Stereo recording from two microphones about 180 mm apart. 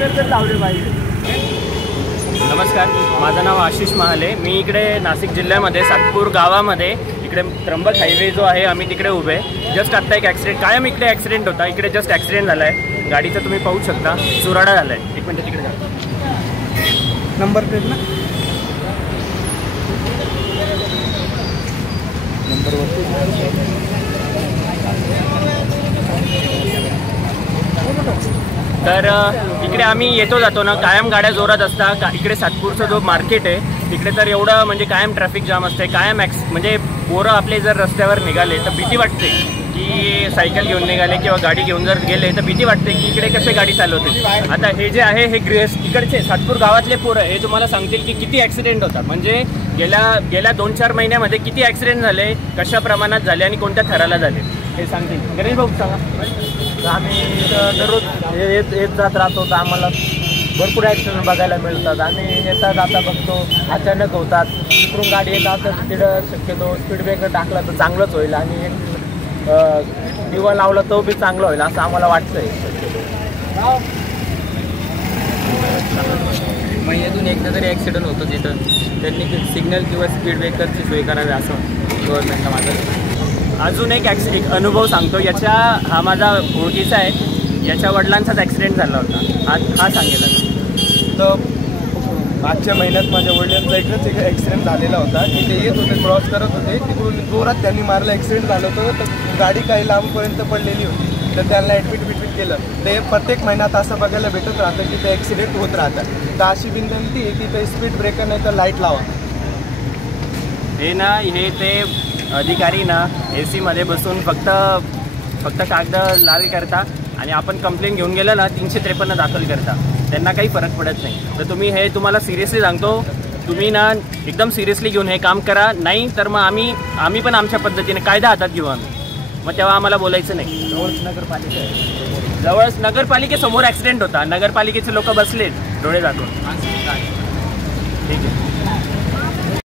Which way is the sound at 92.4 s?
10° left (ahead or behind).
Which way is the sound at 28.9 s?
5° right (ahead or behind).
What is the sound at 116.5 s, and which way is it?
Speech, 15° right (ahead or behind).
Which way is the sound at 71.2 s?
Centre (ahead or behind).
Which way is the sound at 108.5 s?
25° left (ahead or behind).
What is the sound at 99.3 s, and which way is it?
Speech, 15° left (ahead or behind).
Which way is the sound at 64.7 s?
35° right (ahead or behind).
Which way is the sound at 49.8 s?
20° right (ahead or behind).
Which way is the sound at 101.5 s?
15° left (ahead or behind).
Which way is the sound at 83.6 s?
15° right (ahead or behind).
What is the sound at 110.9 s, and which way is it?
Speech, 10° right (ahead or behind).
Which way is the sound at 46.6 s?
20° right (ahead or behind).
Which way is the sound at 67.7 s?
Centre (ahead or behind).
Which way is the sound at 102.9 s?
15° left (ahead or behind).